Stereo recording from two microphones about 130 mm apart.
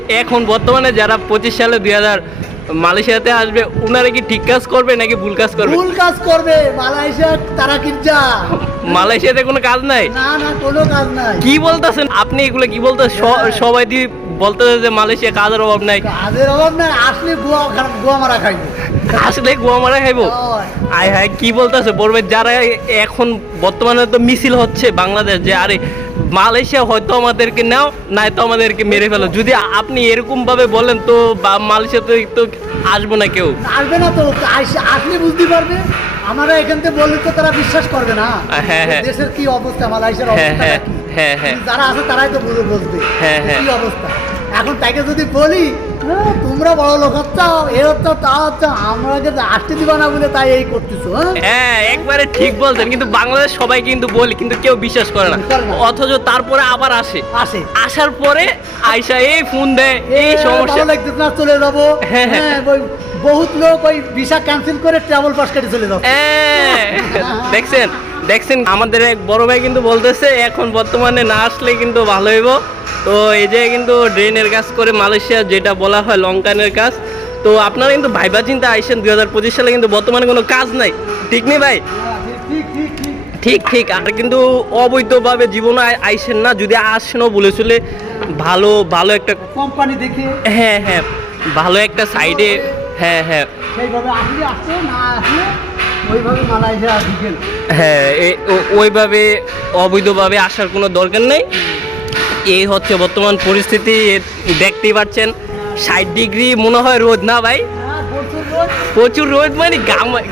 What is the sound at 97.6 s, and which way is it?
Music, 20° left (ahead or behind).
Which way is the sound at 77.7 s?
10° left (ahead or behind).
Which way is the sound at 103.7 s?
15° left (ahead or behind).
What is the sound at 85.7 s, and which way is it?
A man's voice, 10° left (ahead or behind).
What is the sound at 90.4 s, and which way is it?
A man's voice, 10° left (ahead or behind).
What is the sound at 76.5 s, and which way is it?
Speech, 10° right (ahead or behind).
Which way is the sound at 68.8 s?
25° left (ahead or behind).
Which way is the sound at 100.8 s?
20° right (ahead or behind).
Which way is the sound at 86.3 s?
20° left (ahead or behind).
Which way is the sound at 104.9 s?
15° left (ahead or behind).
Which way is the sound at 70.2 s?
10° left (ahead or behind).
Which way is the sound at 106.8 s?
25° left (ahead or behind).